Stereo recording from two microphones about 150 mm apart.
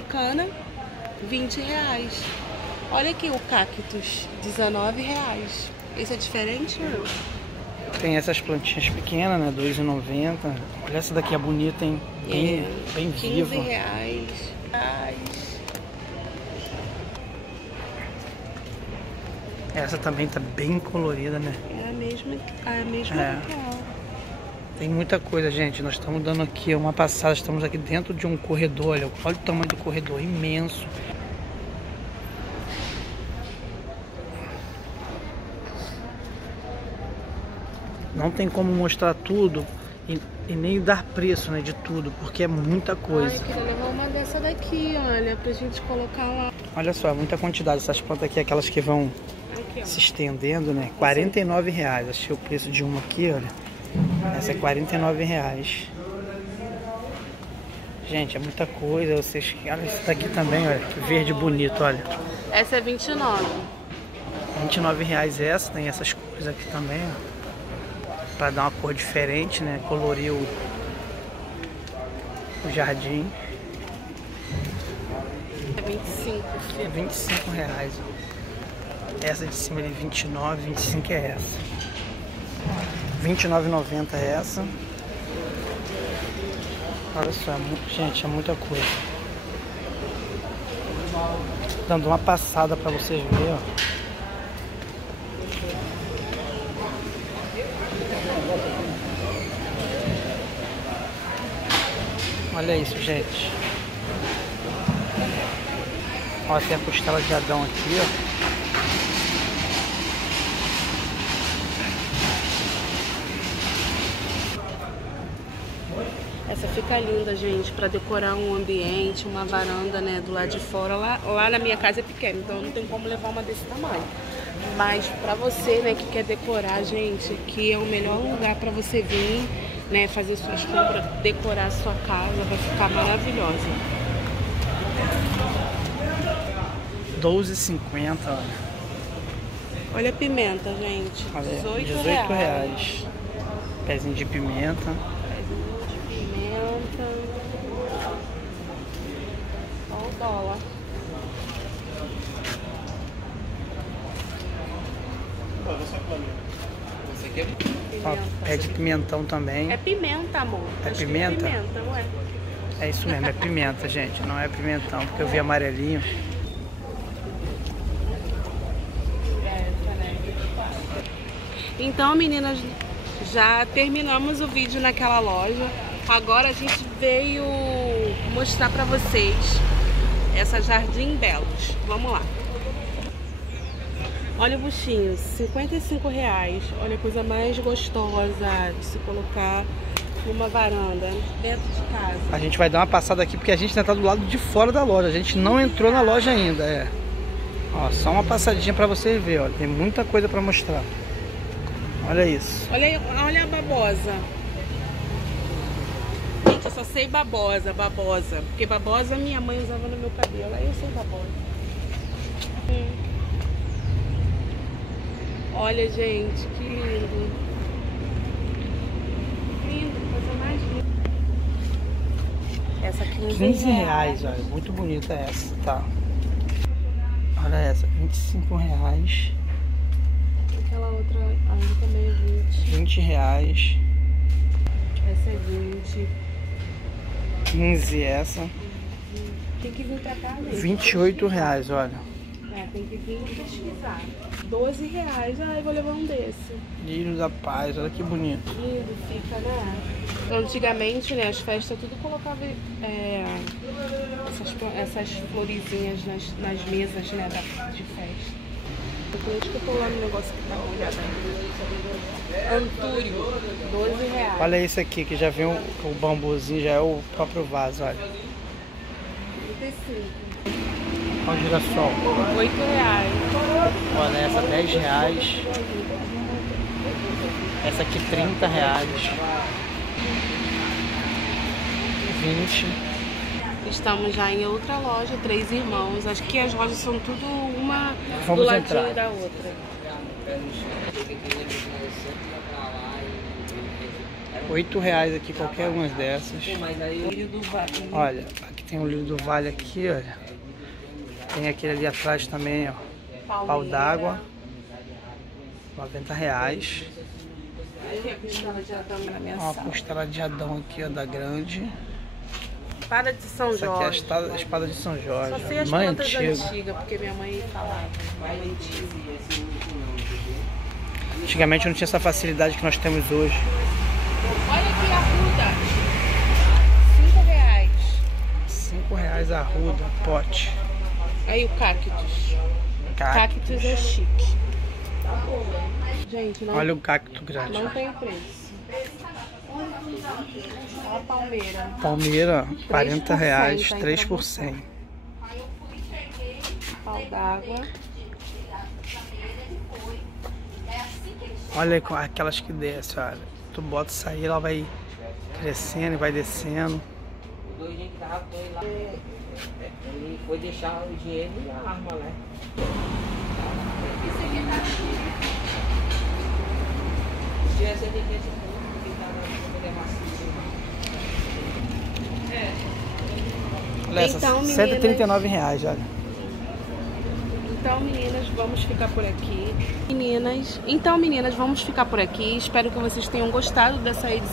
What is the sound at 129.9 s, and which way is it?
Speech, 50° left (ahead or behind).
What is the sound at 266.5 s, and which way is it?
Speech, centre (ahead or behind).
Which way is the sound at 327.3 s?
90° left.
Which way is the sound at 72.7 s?
10° left (ahead or behind).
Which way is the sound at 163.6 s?
15° left (ahead or behind).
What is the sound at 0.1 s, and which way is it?
Speech, 90° left.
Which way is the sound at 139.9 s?
40° left (ahead or behind).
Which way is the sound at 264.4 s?
10° left (ahead or behind).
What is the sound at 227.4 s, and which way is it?
Music, centre (ahead or behind).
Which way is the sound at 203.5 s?
85° left.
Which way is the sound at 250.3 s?
65° left (ahead or behind).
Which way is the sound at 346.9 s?
50° right (ahead or behind).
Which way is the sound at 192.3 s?
10° left (ahead or behind).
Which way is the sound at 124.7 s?
15° left (ahead or behind).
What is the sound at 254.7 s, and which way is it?
A woman's voice, 90° left.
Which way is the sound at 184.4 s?
55° right (ahead or behind).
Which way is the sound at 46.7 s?
5° left (ahead or behind).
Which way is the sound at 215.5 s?
50° left (ahead or behind).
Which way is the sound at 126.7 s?
60° left (ahead or behind).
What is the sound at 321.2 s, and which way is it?
Speech, 5° left (ahead or behind).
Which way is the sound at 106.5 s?
15° right (ahead or behind).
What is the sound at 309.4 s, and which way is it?
Speech, 5° left (ahead or behind).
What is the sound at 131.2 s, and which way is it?
Speech, 45° left (ahead or behind).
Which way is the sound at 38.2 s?
15° left (ahead or behind).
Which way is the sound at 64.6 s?
5° left (ahead or behind).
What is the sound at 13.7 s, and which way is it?
A woman's voice, 65° left (ahead or behind).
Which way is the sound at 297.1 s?
65° left (ahead or behind).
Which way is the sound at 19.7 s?
20° left (ahead or behind).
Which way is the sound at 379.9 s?
30° left (ahead or behind).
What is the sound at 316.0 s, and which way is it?
Speech, 5° left (ahead or behind).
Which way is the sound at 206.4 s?
40° right (ahead or behind).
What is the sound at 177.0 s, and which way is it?
Speech, 35° left (ahead or behind).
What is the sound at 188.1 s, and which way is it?
Speech, 50° right (ahead or behind).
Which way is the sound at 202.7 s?
70° left (ahead or behind).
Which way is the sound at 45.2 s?
90° left.